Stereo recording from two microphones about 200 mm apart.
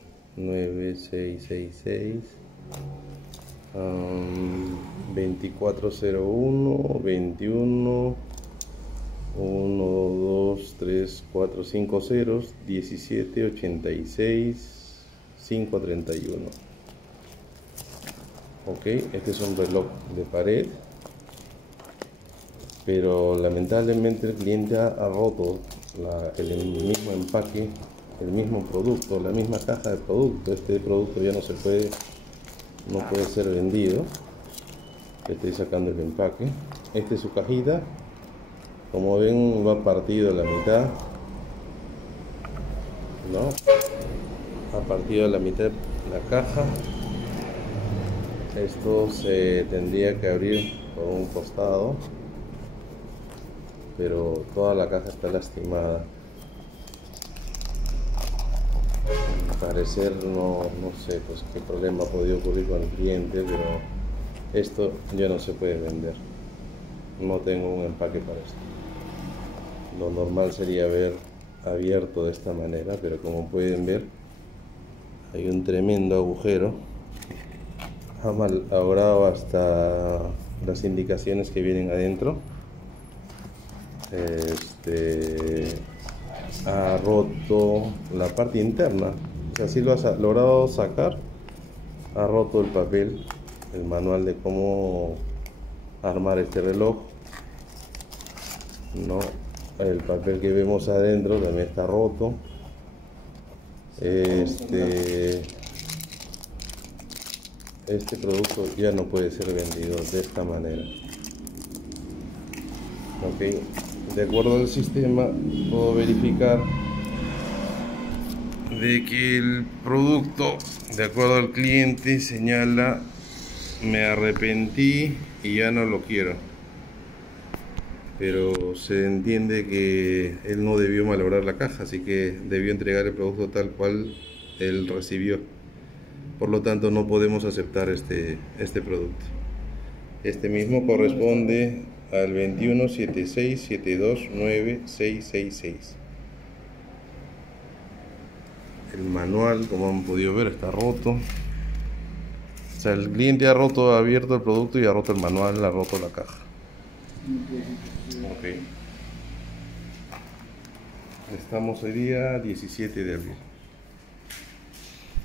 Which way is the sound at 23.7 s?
20° right (ahead or behind).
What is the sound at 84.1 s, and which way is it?
Speech, 15° right (ahead or behind).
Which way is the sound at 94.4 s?
15° right (ahead or behind).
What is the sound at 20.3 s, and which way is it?
Speech, 20° right (ahead or behind).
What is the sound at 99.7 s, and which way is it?
Speech, 20° right (ahead or behind).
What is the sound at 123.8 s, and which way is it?
Speech, 5° right (ahead or behind).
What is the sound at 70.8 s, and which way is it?
Speech, 25° right (ahead or behind).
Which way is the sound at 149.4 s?
15° right (ahead or behind).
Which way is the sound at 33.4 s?
20° right (ahead or behind).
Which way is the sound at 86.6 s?
15° right (ahead or behind).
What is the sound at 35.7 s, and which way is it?
Speech, 20° right (ahead or behind).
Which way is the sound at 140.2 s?
5° right (ahead or behind).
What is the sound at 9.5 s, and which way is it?
Speech, 20° right (ahead or behind).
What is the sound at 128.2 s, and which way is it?
Mantra, centre (ahead or behind).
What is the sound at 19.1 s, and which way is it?
Speech, 20° right (ahead or behind).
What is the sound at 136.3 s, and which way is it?
Mantra, 5° right (ahead or behind).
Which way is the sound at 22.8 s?
20° right (ahead or behind).